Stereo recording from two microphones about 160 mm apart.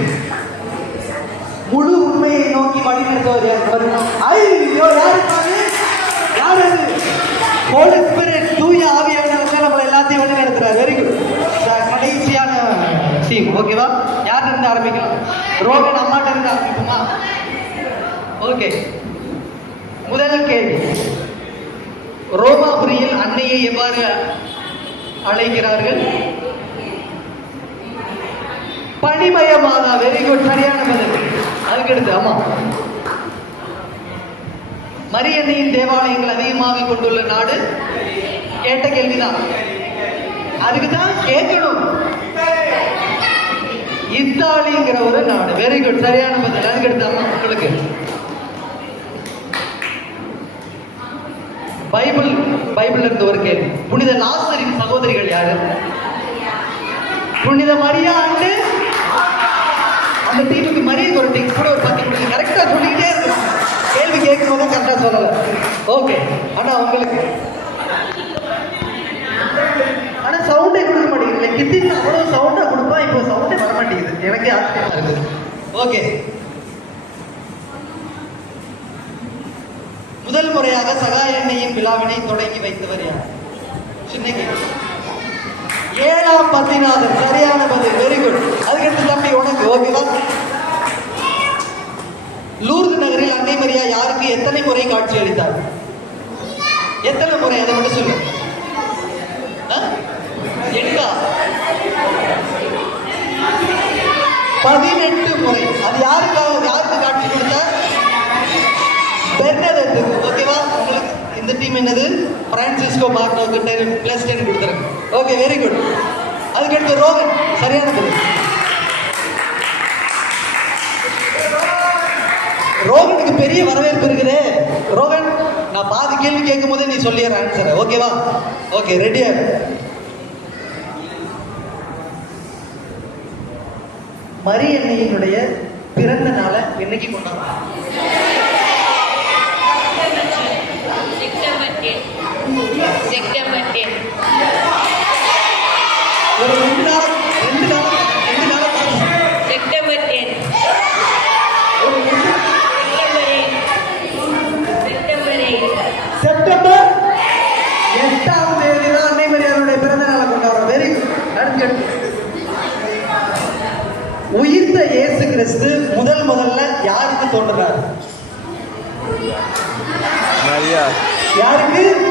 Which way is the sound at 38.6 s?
60° right (ahead or behind).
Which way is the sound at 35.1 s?
60° right (ahead or behind).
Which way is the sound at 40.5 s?
60° right (ahead or behind).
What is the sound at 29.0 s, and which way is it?
A man's voice, 60° right (ahead or behind).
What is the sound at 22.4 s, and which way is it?
A man's voice, 70° right (ahead or behind).